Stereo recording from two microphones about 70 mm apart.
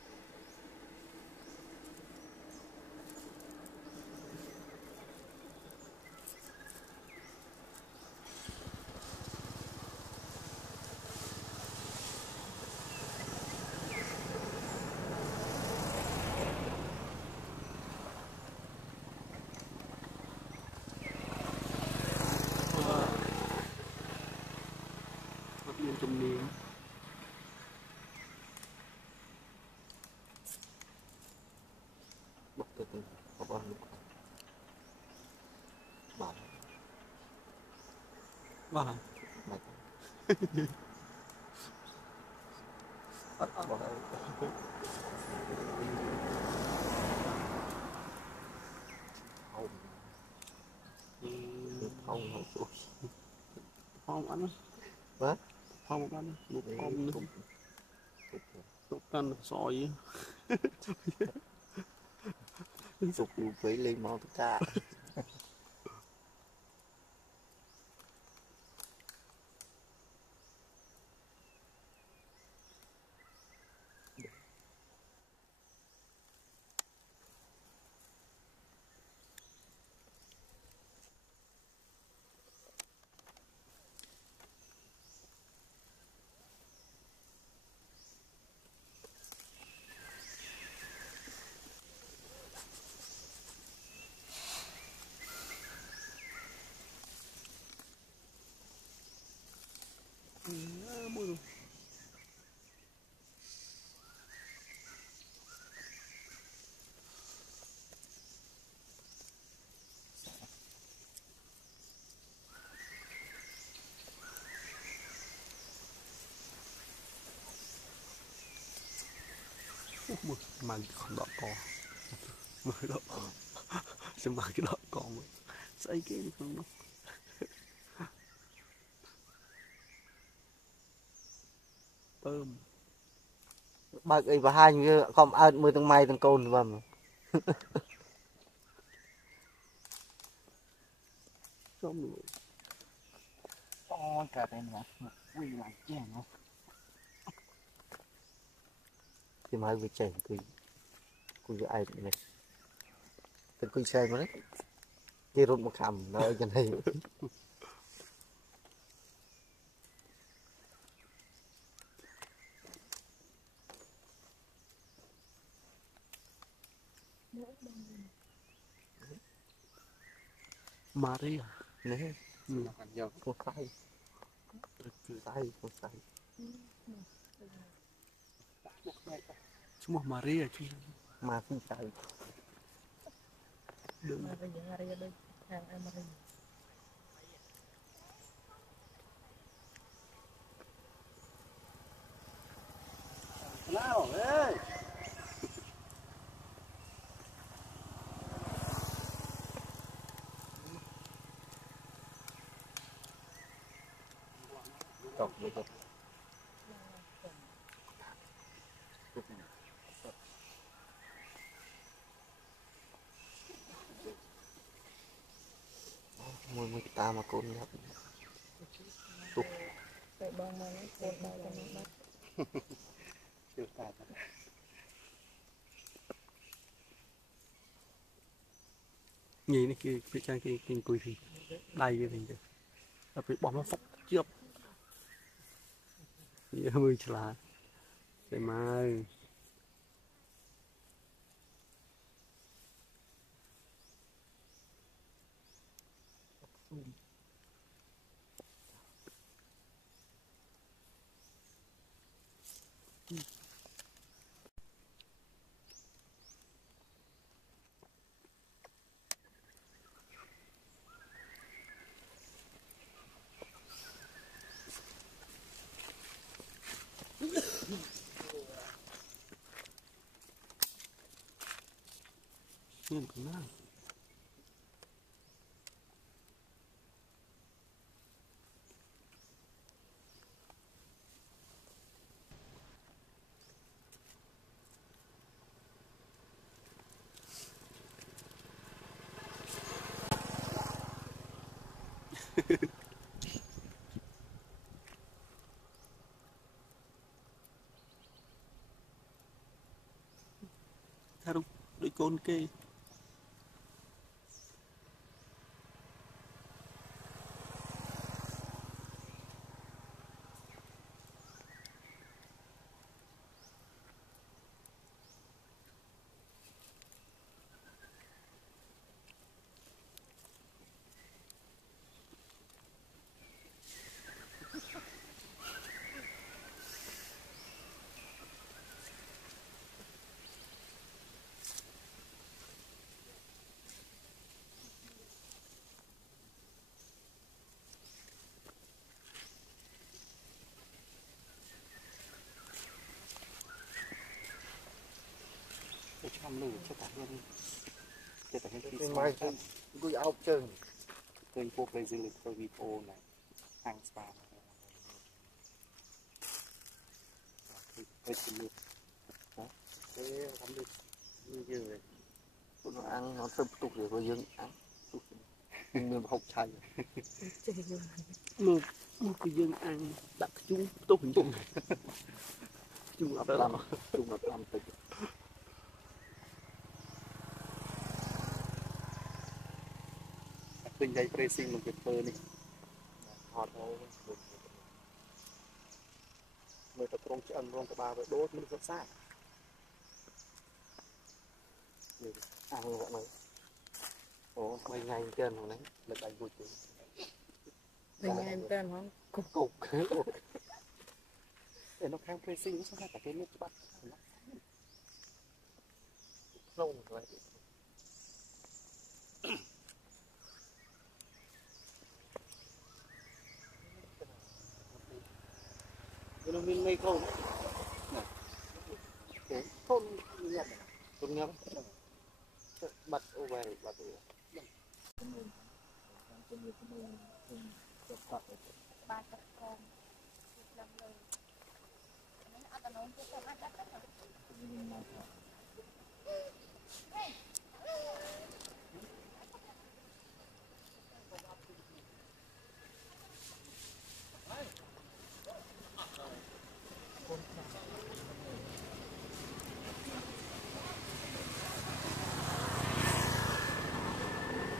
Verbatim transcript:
មានជំនាញបុកទៅទៅរបស់លោកបាទបាទបាទអត់អត់ហៅហៅហៅសុខហៅអត់ណាបាទphong ăn một con nữa sụp ăn sỏi sụp với lên màu tất cả mua rồi một mang con đỏ cò mới đỏ sẽ mang cái đỏ cò mới xây cái đi không đâu bơm bác ấy và hai như không ăn mười từng mai từng côn vâng xong rồi to cả đây là quỳ lại chèn không thì mai về chèn thì cũng như ai này từng quỳ xe mà đấy kia rút một khẩm nó ở trên này Maria nè nó còn nhiều con tay tay con tay semua Maria chứ mà phi tay đừng Maria đây hàng em Maria nào ê Cọc với cọc mùi mùi ta mà côn nhấp tục nhìn này kia phía trên kia kia cùi thì đầy cái gì là phải bom nó phốc chớp mười chả để mà Nhìn cũng ngon. Thằng đôi con kê. Không lù cho tạt luôn cho tạt cái cái mai tôi áo chân tôi vô play du lịch tôi video này hàng spa tôi chỉ được cái làm được như vậy nó ăn nó sớm tục rồi rồi dừng ăn nhưng mà học chay một một cái dừng ăn đặt chung tục chung chung ập làm chung ập làm từ tình dây racing một cái phơ này hot thôi người ta trông chân rong cả ba với đốt mới rất sát ăn vậy mà ồ mấy ngày chân rồi đấy là đánh vui chứ mấy ngày chân không cục cục để nó khang racing nó sẽ cả cái nước bắt lâu rồi nó mình ngây khôn đấy khôn nhặt khôn nhắm bật over bật ba tập con làm lời nó ăn tao nói cái tao ăn đắt đắt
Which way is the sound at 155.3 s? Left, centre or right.
Right.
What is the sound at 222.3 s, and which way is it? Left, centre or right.
Goat, centre.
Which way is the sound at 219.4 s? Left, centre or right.
Right.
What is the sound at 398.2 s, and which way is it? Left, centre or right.
Speech, left.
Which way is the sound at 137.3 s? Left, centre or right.
Right.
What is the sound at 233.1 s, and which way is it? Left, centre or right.
Speech, centre.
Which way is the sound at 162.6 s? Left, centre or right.
Right.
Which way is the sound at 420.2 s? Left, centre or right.
Centre.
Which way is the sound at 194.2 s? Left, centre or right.
Centre.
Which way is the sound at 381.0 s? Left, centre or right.
Right.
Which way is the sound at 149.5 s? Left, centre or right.
Right.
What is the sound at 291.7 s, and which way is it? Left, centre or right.
Cat, centre.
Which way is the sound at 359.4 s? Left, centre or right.
Left.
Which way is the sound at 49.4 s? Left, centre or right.
Right.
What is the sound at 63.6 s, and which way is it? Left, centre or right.
Speech, right.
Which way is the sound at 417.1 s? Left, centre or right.
Right.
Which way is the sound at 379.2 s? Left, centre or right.
Centre.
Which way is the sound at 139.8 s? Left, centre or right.
Left.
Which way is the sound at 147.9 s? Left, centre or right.
Left.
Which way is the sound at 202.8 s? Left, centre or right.
Left.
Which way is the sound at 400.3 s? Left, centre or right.
Left.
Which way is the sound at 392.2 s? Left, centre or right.
Left.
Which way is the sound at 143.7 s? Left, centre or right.
Left.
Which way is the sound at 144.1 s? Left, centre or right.
Left.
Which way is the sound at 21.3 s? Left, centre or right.
Centre.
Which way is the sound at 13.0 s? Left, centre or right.
Left.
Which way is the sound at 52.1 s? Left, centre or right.
Right.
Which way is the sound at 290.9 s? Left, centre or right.
Right.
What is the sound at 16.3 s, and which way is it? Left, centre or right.
Vehicle, left.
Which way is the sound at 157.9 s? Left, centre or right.
Right.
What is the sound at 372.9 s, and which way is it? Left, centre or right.
Speech, right.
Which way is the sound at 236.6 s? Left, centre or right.
Centre.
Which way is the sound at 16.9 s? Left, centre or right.
Right.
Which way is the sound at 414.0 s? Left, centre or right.
Right.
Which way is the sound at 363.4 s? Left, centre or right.
Left.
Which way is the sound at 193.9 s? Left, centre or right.
Right.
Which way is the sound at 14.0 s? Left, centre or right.
Left.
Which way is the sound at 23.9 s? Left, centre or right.
Left.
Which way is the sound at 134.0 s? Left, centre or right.
Right.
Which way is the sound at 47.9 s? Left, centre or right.
Right.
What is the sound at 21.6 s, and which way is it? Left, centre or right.
Vehicle, centre.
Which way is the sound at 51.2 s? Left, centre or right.
Right.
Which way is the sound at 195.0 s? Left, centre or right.
Right.